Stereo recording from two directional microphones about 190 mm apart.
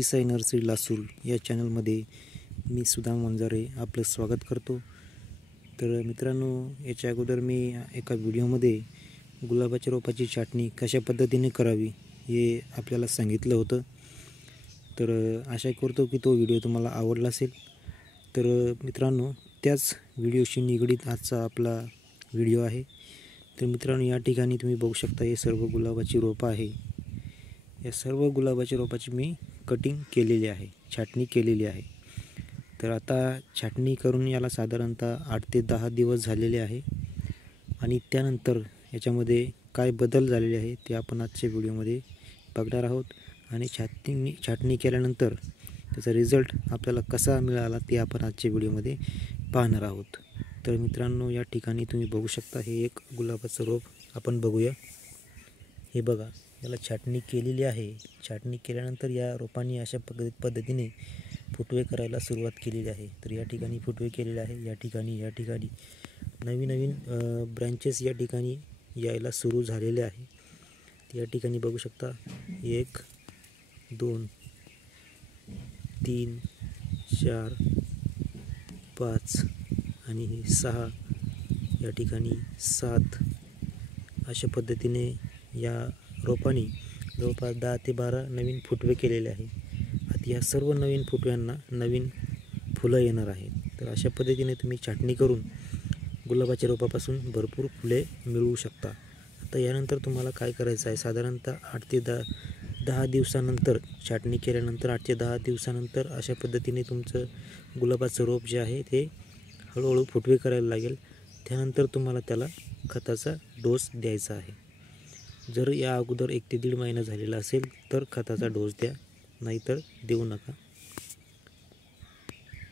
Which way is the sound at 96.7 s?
15° left (ahead or behind).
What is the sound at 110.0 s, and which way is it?
Speech, 15° left (ahead or behind).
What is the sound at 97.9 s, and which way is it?
Speech, 5° left (ahead or behind).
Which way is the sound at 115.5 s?
Centre (ahead or behind).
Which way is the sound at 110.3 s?
Centre (ahead or behind).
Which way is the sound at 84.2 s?
5° left (ahead or behind).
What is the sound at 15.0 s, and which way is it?
Speech, centre (ahead or behind).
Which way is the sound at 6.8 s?
5° right (ahead or behind).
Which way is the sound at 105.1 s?
15° left (ahead or behind).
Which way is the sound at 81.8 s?
5° left (ahead or behind).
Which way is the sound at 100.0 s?
15° left (ahead or behind).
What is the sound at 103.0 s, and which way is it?
Speech, centre (ahead or behind).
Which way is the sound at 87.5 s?
Centre (ahead or behind).